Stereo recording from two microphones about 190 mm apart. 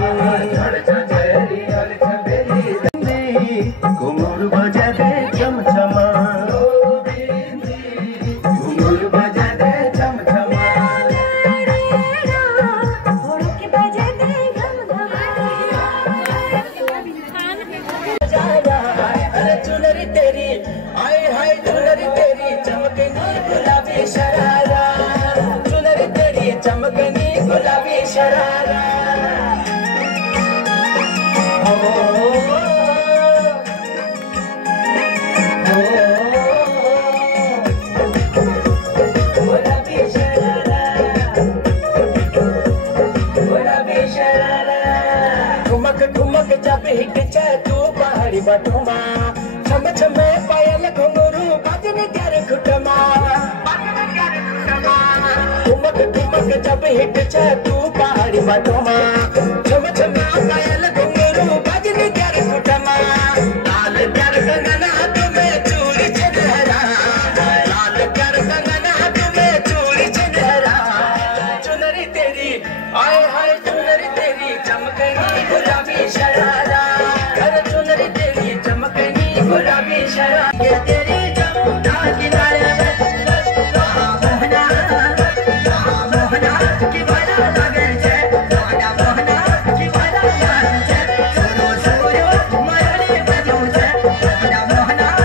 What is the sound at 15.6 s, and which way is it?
Music, 45° left (ahead or behind).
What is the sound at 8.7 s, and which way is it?
Music, 50° left (ahead or behind).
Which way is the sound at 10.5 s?
55° left (ahead or behind).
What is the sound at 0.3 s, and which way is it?
Music, 40° left (ahead or behind).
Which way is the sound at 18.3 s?
45° left (ahead or behind).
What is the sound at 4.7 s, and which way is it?
Music, 40° left (ahead or behind).